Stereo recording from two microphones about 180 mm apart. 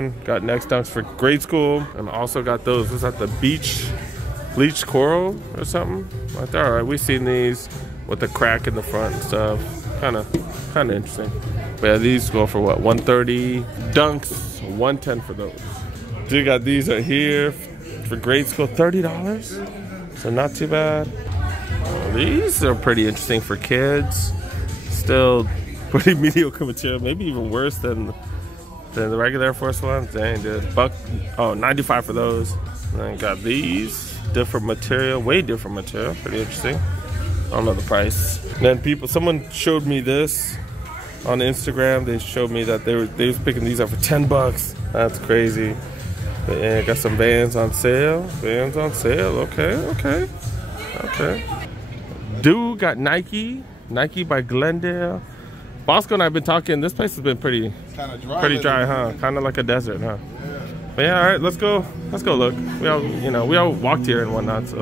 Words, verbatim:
Got Next Dunks for grade school, and also got those. Was that the beach bleached coral or something? I thought, all right, we've seen these with the crack in the front and stuff. Kind of, kind of interesting. But yeah, these go for what? one thirty. Dunks, one ten for those. Dude, got these right here for grade school, thirty dollars. So not too bad. Oh, these are pretty interesting for kids. Still pretty mediocre material, maybe even worse than. Than the regular Air Force ones. Dang, dude. Buck, oh, ninety-five for those. And then got these. Different material, way different material. Pretty interesting. I don't know the price. And then people, someone showed me this on Instagram. They showed me that they were they was picking these up for ten bucks. That's crazy. But yeah, got some Vans on sale. Vans on sale. Okay, okay, okay. Dude got Nike. Nike by Glendale. Bosco and I have been talking. This place has been pretty, kind of dry, pretty dry, huh? Kind of like a desert, huh? Yeah. But yeah, all right, let's go. Let's go look. We all, you know, we all walked here and whatnot. So.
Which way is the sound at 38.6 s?
10° right (ahead or behind).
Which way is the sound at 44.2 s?
20° right (ahead or behind).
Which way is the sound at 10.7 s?
25° right (ahead or behind).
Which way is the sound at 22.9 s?
15° left (ahead or behind).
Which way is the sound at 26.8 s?
40° left (ahead or behind).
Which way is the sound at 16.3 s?
5° right (ahead or behind).